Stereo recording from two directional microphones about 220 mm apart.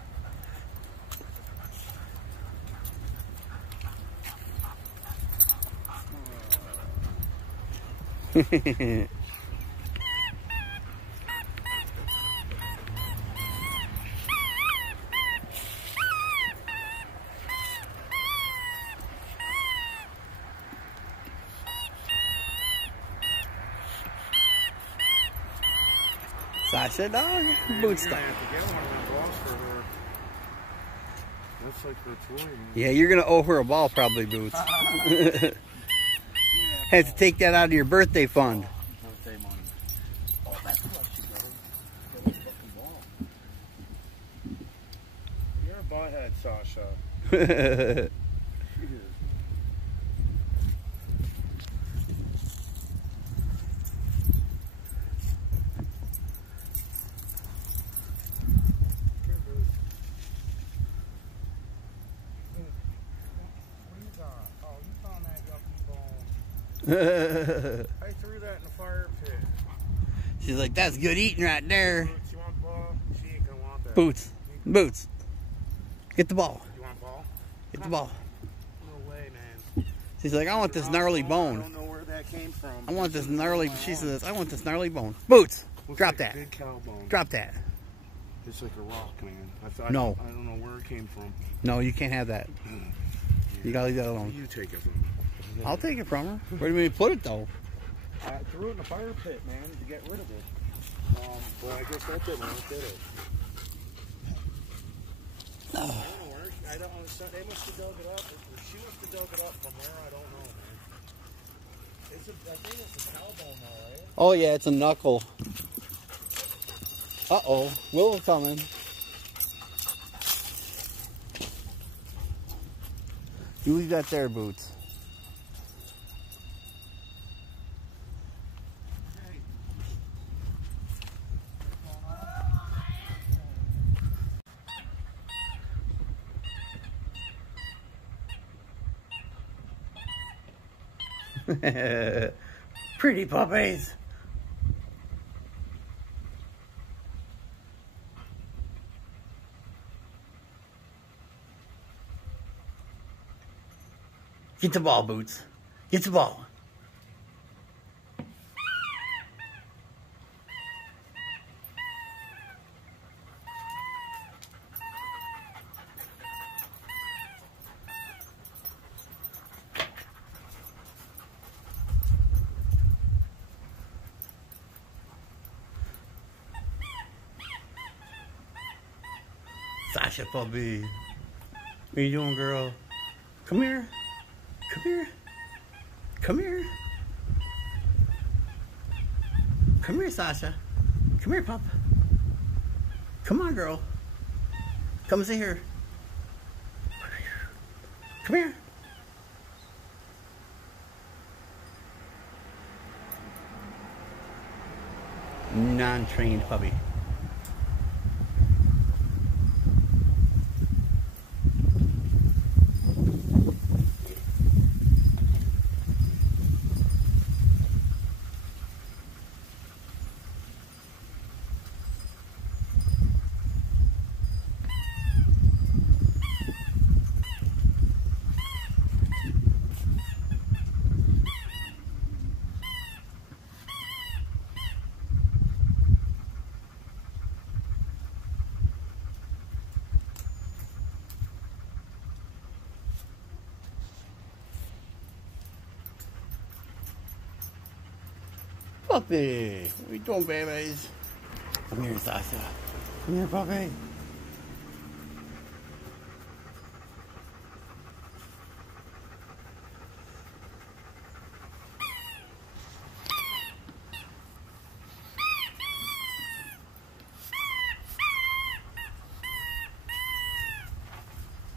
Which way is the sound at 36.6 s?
5° left (ahead or behind).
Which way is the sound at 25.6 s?
15° left (ahead or behind).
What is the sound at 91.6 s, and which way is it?
Speech, 10° left (ahead or behind).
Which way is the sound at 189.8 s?
5° left (ahead or behind).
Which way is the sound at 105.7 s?
35° right (ahead or behind).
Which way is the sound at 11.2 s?
10° left (ahead or behind).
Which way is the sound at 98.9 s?
25° right (ahead or behind).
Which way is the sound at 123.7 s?
10° right (ahead or behind).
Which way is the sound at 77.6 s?
Centre (ahead or behind).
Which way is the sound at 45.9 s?
45° left (ahead or behind).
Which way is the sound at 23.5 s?
50° left (ahead or behind).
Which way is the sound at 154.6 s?
15° left (ahead or behind).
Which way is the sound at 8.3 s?
10° left (ahead or behind).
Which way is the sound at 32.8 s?
10° left (ahead or behind).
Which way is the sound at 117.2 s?
30° right (ahead or behind).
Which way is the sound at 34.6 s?
Centre (ahead or behind).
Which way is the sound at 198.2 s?
5° left (ahead or behind).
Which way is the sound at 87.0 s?
10° left (ahead or behind).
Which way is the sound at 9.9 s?
10° left (ahead or behind).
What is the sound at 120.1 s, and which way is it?
Dog, 15° right (ahead or behind).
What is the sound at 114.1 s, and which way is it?
Speech, 20° right (ahead or behind).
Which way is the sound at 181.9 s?
5° left (ahead or behind).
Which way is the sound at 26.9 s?
10° left (ahead or behind).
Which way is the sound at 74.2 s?
Centre (ahead or behind).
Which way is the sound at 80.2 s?
Centre (ahead or behind).